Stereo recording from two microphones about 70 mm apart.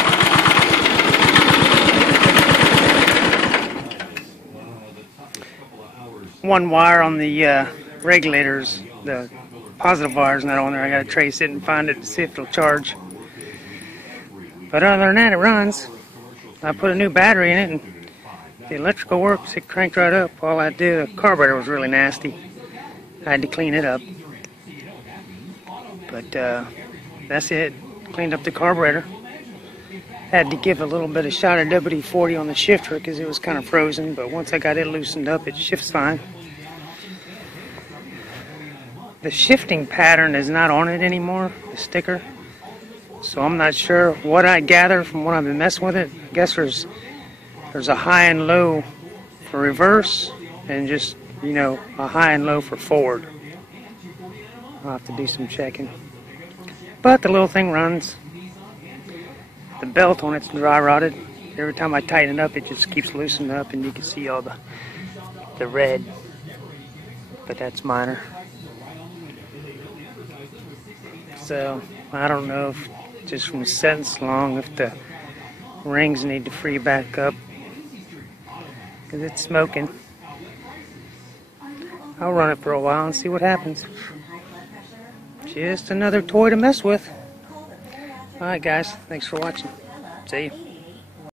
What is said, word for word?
One wire on the uh, regulators, the positive wire's not on there. I gotta trace it and find it to see if it'll charge. But other than that, it runs. I put a new battery in it and the electrical works. It cranked right up. All I did, the carburetor was really nasty. I had to clean it up. But uh, that's it. Cleaned up the carburetor. Had to give a little bit of shot of W D forty on the shifter because it was kind of frozen, but once I got it loosened up, it shifts fine. The shifting pattern is not on it anymore, the sticker, so I'm not sure what I gather from what I've been messing with it. I guess there's there's a high and low for reverse and just, you know, a high and low for forward. I'll have to do some checking. But the little thing runs. The belt on it's dry rotted. Every time I tighten it up, it just keeps loosening up, and you can see all the the red. But that's minor. So I don't know if just from setting so long if the rings need to free back up because it's smoking. I'll run it for a while and see what happens. Just another toy to mess with. Alright guys, thanks for watching. See you.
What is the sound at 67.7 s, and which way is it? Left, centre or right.
Speech, right.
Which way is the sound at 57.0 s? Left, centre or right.
Centre.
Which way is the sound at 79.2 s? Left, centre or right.
Right.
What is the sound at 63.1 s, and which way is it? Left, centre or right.
Speech, right.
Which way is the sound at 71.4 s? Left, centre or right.
Centre.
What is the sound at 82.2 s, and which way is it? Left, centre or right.
Speech, centre.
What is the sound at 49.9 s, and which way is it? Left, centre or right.
A man's voice, centre.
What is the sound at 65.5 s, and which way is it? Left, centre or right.
A man's voice, centre.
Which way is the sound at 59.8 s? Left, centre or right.
Centre.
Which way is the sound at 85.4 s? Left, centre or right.
Centre.